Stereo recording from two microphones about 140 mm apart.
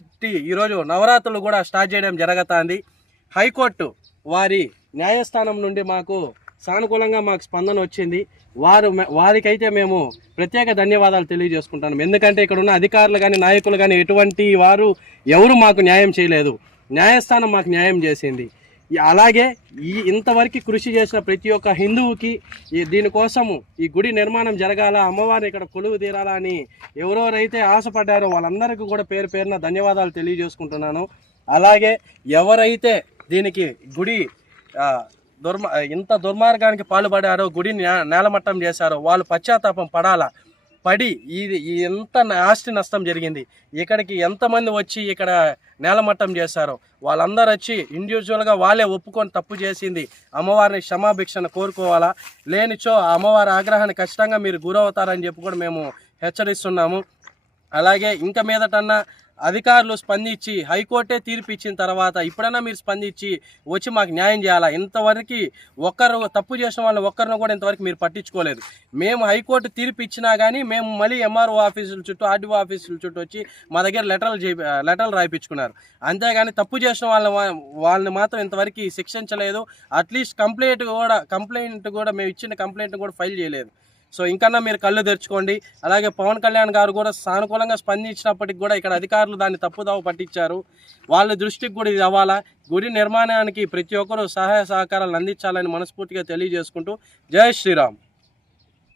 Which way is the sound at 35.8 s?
10° left (ahead or behind).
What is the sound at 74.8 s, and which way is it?
Speech, 35° right (ahead or behind).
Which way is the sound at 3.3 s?
Centre (ahead or behind).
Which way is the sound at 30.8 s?
55° left (ahead or behind).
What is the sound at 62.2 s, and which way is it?
Speech, 35° right (ahead or behind).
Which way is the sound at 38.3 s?
30° right (ahead or behind).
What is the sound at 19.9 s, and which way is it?
Speech, 70° left (ahead or behind).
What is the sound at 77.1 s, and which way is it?
Speech, centre (ahead or behind).